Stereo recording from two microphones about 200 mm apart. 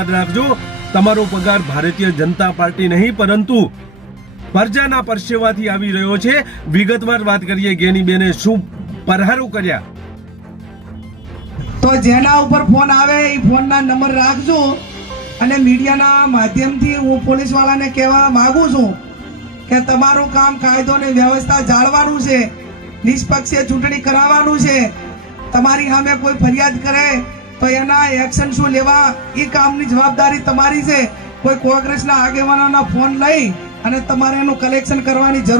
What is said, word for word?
રાખજો, તમારો પગાર ભારતીય જનતા પાર્ટી નહીં પરંતુ પ્રજાના પરસેવાથી આવી રહ્યો છે. વિગતવાર વાત કરીએ ગેનીબેને શું પરહારો કર્યા. તો જેના ઉપર ફોન આવે એ ફોનના નંબર રાખજો અને મીડિયાના માધ્યમથી હું પોલીસ વાળાને કહેવા માંગુ છું કે તમારું કામ કાયદો અને વ્યવસ્થા જાળવાનું છે, નિષ્પક્ષ ચૂંટણી કરાવવાનું છે. તમારી સામે કોઈ ફરિયાદ કરે તો એના એક્શન શું લેવા એ કામની જવાબદારી તમારી છે. કોઈ કોંગ્રેસના આગેવાનોના ફોન લઈ અને તમારે એનું કલેક્શન કરવાની જરૂર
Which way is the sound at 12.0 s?
45° left (ahead or behind).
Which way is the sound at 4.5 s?
65° left (ahead or behind).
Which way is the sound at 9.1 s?
65° left (ahead or behind).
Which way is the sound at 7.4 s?
70° left (ahead or behind).